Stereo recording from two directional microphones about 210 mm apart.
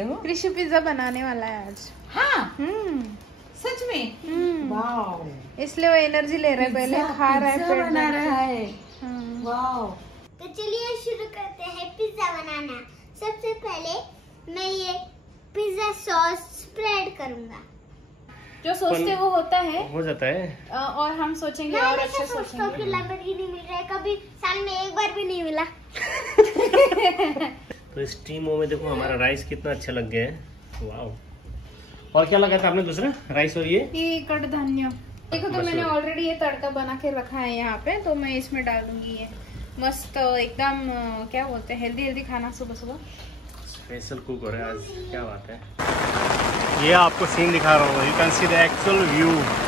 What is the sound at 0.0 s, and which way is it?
A woman's voice, centre (ahead or behind).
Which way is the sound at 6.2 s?
Centre (ahead or behind).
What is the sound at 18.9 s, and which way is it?
A woman's voice, centre (ahead or behind).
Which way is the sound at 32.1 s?
20° left (ahead or behind).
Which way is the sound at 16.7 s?
Centre (ahead or behind).